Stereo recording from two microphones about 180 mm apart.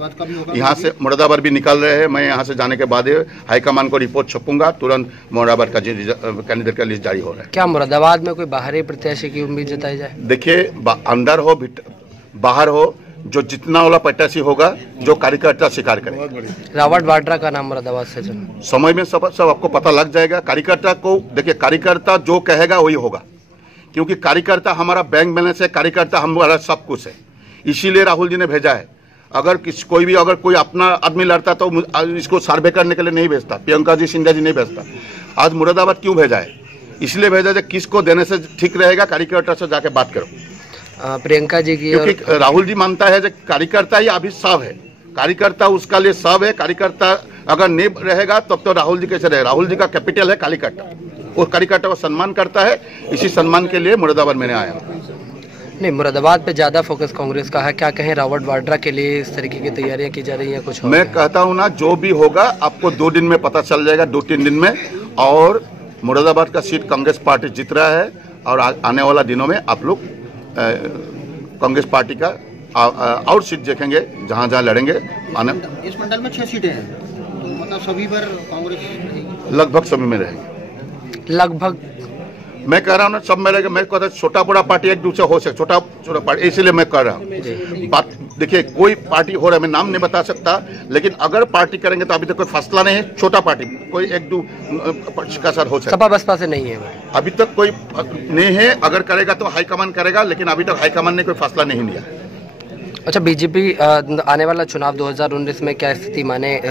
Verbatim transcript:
यहाँ से मुरादाबाद भी निकल रहे हैं। मैं यहाँ से जाने के बाद हाईकमान को रिपोर्ट छपूंगा, तुरंत मुरादाबाद का कैंडिडेट का लिस्ट जारी हो रहा है। क्या मुरादाबाद में कोई बाहरी प्रत्याशी की उम्मीद जताई जाए? देखिए, अंदर हो बाहर हो, जो जितना वाला प्रत्याशी होगा, जो कार्यकर्ता स्वीकार करेंगे। रावत वाड्रा का नाम मुरादाबाद से समय में सब सब आपको पता लग जाएगा। कार्यकर्ता को देखिए, कार्यकर्ता जो कहेगा वही होगा, क्योंकि कार्यकर्ता हमारा बैंक बैलेंस है, कार्यकर्ता हमारा सब कुछ है। इसीलिए राहुल जी ने भेजा है। अगर किस कोई भी अगर कोई अपना आदमी लड़ता तो इसको सर्वे करने के लिए नहीं भेजता, प्रियंका जी सिंधिया जी नहीं भेजता। आज मुरादाबाद क्यों भेजा है? इसलिए भेजा है किसको देने से ठीक रहेगा, कार्यकर्ता से जाके बात करो। प्रियंका जी की, क्योंकि और... राहुल जी मानता है कि कार्यकर्ता ही अभी सब है, कार्यकर्ता उसका लिए सब है। कार्यकर्ता अगर नहीं रहेगा तब तो, तो राहुल जी कैसे रहेगा? राहुल जी का कैपिटल है कार्यकर्ता, वो कार्यकर्ता को सम्मान करता है। इसी सम्मान के लिए मुरादाबाद मैंने आया हूँ। नहीं, मुरादाबाद पे ज्यादा फोकस कांग्रेस का है, क्या कहें? रावत वाड्रा के लिए इस तरीके की तैयारियां की जा रही हैं कुछ? मैं कहता हूं ना, जो भी होगा आपको दो दिन में पता चल जाएगा, दो तीन दिन में। और मुरादाबाद का सीट कांग्रेस पार्टी जीत रहा है और आ, आने वाला दिनों में आप लोग कांग्रेस पार्टी का आ, आ, और सीट देखेंगे जहां जहां लड़ेंगे। आने इस मंडल में छह सीटें हैं, तो मतलब सभी पर कांग्रेस लगभग सभी में रहेंगे। लगभग मैं कह रहा हूँ ना, सब में रहेगा। मैं कहता हूँ छोटा बड़ा पार्टी एक दूसरे हो सकता, छोटा छोटा पार्टी, इसलिए मैं कह रहा हूँ। बात देखिए, कोई पार्टी हो रहा है, मैं नाम नहीं बता सकता, लेकिन अगर पार्टी करेंगे तो अभी तक कोई फैसला नहीं है। छोटा पार्टी कोई एक दो का सर हो सकता, सपा बसपा से नहीं है अभी तक कोई नहीं है। अगर करेगा तो हाईकमान करेगा, लेकिन अभी तक हाईकमान ने कोई फैसला नहीं लिया। अच्छा, बीजेपी आने वाला चुनाव दो हजार उन्नीस में क्या स्थिति माने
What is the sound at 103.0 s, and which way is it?
A man's voice, centre (ahead or behind).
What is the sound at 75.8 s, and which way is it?
A man's voice, 70° left (ahead or behind).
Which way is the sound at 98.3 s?
10° right (ahead or behind).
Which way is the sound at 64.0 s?
5° right (ahead or behind).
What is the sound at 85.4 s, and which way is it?
A man's voice, centre (ahead or behind).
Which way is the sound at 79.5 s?
Centre (ahead or behind).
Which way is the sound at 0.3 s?
Centre (ahead or behind).